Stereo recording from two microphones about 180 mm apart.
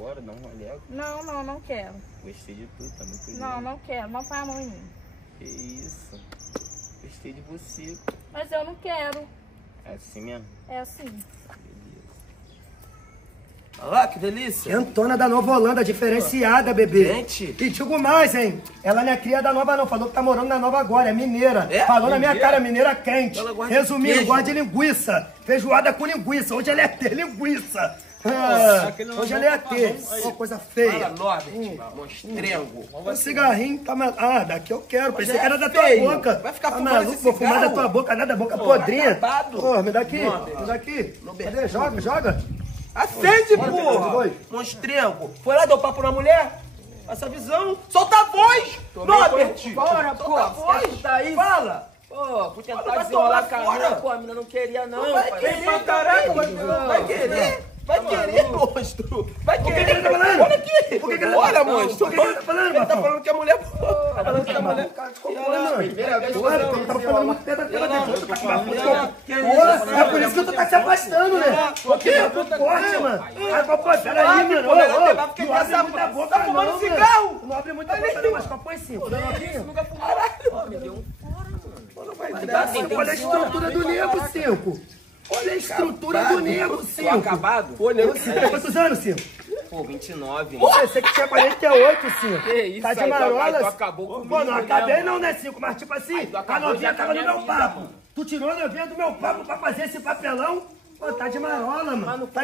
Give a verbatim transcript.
Agora não molhar. Não, não, não quero. Gostei de tudo, tá muito lindo. Não, não quero. Não põe a mão em mim. Que isso? Gostei de você. Mas eu não quero. É assim mesmo? É assim. Beleza. Olha lá, que delícia. Quentona da Nova Holanda, diferenciada, bebê. Gente. E digo mais, hein? Ela não é cria da Nova, não. Falou que tá morando na Nova agora. É mineira. É? Falou mineira? Na minha cara, mineira quente. Resumindo, gosta de linguiça. Feijoada com linguiça. Hoje ela é ter linguiça. Ah, hoje ela é ter. Uma coisa feia. Fala, Norbert, hum. Monstrengo. Um cigarrinho tá mal. Ah, daqui eu quero. Pensei que era da tua boca. Vai ficar fumando esse cigarro? Vou fumar da tua boca, nada, boca pô, podrinha. Pô, me dá aqui. Me dá aqui. Cadê? Joga, joga. Acende, porra. Monstrengo. Foi lá, deu papo na mulher? Essa visão. Solta a voz. Norbert. Bora, pô. Solta a voz. Fala. Pô, fui tentar desenrolar com a mina, pô, a mina não queria não. Vai querer pra caraca, vai querer. Vai querer, monstro! Vai querer! O que ele tá falando? Olha aqui! O que ele Olha, monstro! O que ele tá falando, Ele tá falando que a mulher... Tá falando que a mulher... Cara, desculpa, mano! Olha, eu tava falando muito tempo da tela dela. É por isso que tu tá se afastando, né? Porque é muito forte, mano! Ai, papai, peraí, mano! Não abre muita boca, tá fumando cigarro! Não abre muita boca, não, mas papai sim. Nunca fumou. Caralho! Me deu um fora, mano! Olha a estrutura do nego, Cinco! Olha a estrutura acabado. Do nego, Cinco. Acabado? Pô, nego. Você tem quantos anos, Cinco? Pô, vinte e nove. Pô, você que tinha quarenta e oito, Cinco. Que isso, tá de marolas. Tu acabou comigo. Pô, não acabei né, não, né, Cinco? Mas tipo assim, a novinha tava no meu vida, papo. Mano. Tu tirou a novinha do meu papo pra fazer esse papelão? Pô, tá de marola, mano.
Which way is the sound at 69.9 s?
15° left (ahead or behind).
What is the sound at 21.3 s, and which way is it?
A man's voice, 5° right (ahead or behind).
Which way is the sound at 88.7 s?
5° right (ahead or behind).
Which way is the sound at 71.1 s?
5° left (ahead or behind).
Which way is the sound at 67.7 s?
Centre (ahead or behind).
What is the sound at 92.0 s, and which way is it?
Speech, 35° left (ahead or behind).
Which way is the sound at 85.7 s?
Centre (ahead or behind).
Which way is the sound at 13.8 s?
Centre (ahead or behind).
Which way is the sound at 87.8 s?
5° left (ahead or behind).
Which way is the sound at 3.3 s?
10° left (ahead or behind).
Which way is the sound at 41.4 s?
Centre (ahead or behind).